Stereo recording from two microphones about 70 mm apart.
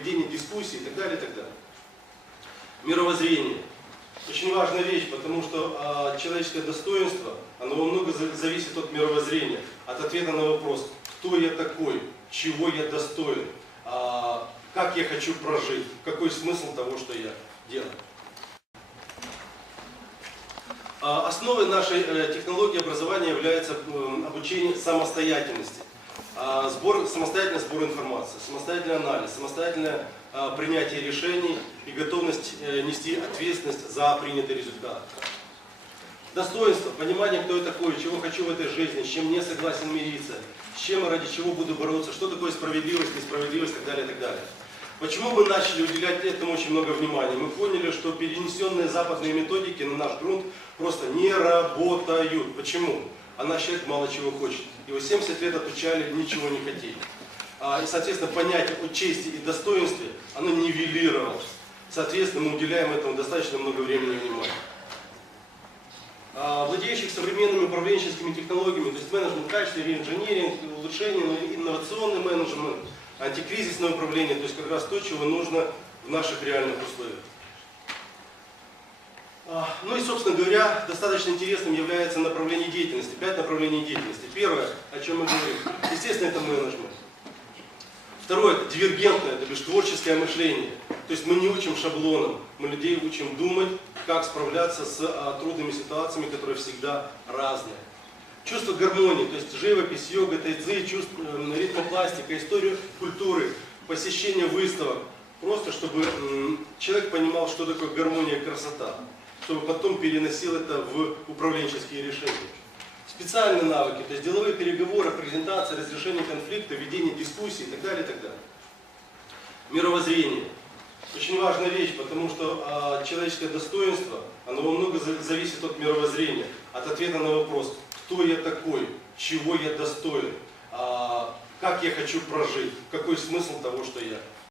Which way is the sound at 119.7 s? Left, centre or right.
Centre.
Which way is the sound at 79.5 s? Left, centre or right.
Centre.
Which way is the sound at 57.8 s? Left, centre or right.
Centre.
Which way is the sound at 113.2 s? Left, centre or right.
Centre.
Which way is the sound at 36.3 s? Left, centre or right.
Centre.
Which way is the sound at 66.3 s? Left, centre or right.
Centre.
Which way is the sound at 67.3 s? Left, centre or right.
Centre.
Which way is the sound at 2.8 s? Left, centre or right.
Centre.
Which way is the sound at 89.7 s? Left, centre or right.
Centre.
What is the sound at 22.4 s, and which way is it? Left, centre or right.
A man's voice, centre.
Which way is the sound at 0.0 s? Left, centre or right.
Centre.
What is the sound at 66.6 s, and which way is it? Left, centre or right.
A man's voice, centre.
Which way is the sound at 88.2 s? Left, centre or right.
Centre.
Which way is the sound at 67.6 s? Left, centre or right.
Centre.